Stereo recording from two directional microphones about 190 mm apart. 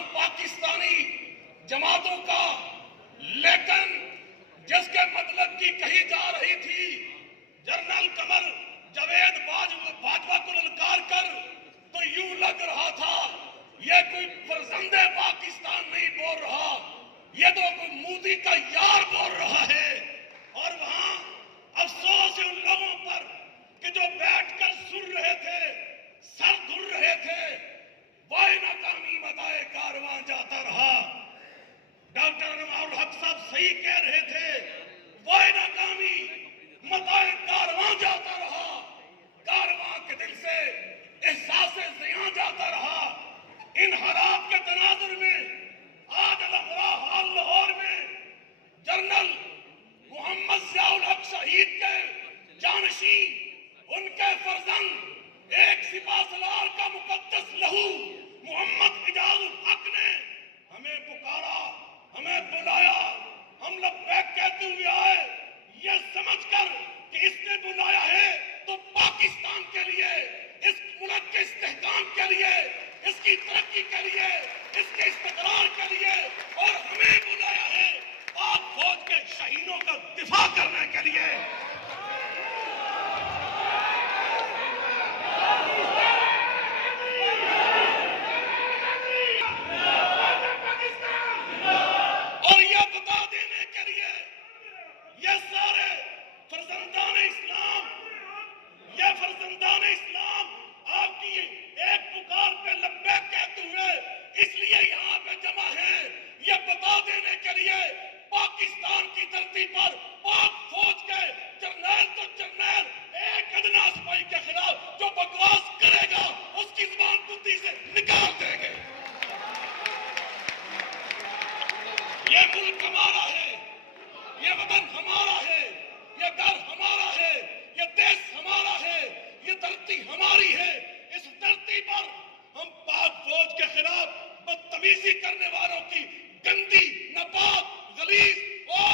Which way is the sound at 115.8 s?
80° right.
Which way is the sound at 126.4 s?
85° right.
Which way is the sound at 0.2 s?
85° right.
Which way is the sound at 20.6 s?
80° right.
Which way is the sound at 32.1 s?
80° right.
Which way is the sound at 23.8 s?
80° right.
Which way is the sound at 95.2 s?
85° right.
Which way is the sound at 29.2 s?
85° right.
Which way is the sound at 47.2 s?
75° right (ahead or behind).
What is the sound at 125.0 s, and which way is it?
Crowd, 90° right.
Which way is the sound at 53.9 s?
70° right (ahead or behind).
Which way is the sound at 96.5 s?
85° right.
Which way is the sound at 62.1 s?
75° right (ahead or behind).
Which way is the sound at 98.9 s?
90° right.